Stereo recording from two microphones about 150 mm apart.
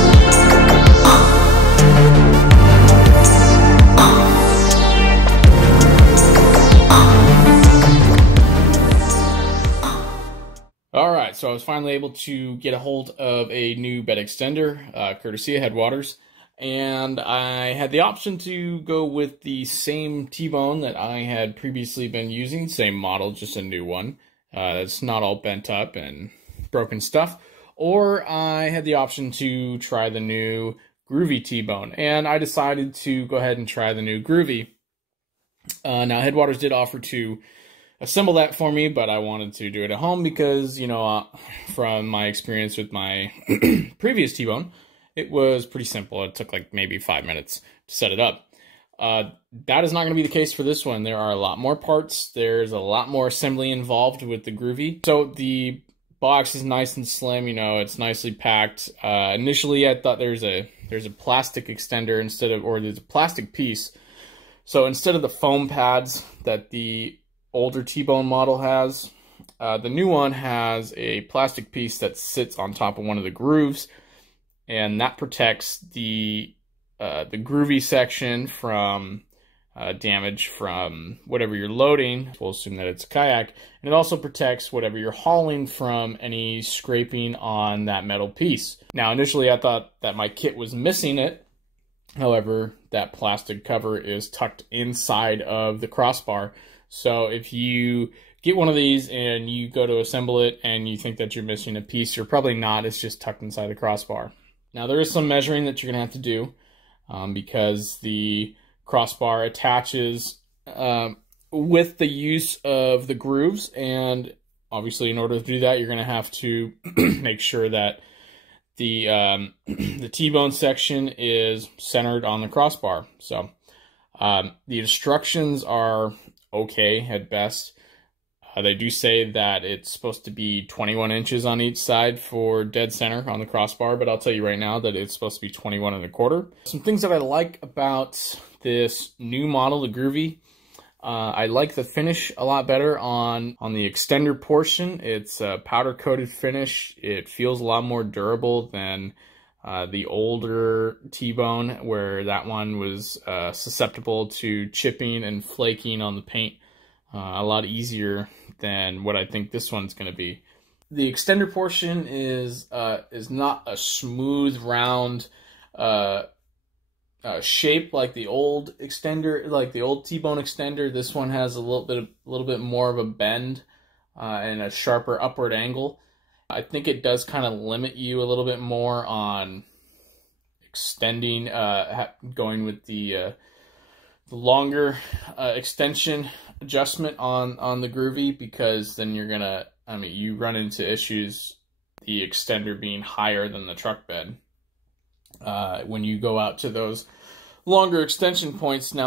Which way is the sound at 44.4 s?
45° right (ahead or behind).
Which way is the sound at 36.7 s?
90° right.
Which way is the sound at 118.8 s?
55° right (ahead or behind).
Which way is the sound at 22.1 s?
60° right (ahead or behind).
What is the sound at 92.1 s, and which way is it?
Speech, 40° right (ahead or behind).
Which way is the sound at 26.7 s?
45° right (ahead or behind).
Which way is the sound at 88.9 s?
20° right (ahead or behind).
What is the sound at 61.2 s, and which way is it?
Speech, 20° right (ahead or behind).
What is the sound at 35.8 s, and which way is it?
Speech, 55° right (ahead or behind).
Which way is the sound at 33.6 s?
45° right (ahead or behind).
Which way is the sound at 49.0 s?
85° right.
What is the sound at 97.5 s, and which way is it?
Speech, 55° right (ahead or behind).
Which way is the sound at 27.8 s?
65° right (ahead or behind).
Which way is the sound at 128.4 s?
45° right (ahead or behind).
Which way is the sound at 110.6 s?
35° right (ahead or behind).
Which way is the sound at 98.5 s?
35° right (ahead or behind).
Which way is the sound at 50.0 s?
30° right (ahead or behind).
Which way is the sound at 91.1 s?
55° right (ahead or behind).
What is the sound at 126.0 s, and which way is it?
Speech, 20° right (ahead or behind).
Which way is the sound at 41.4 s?
55° right (ahead or behind).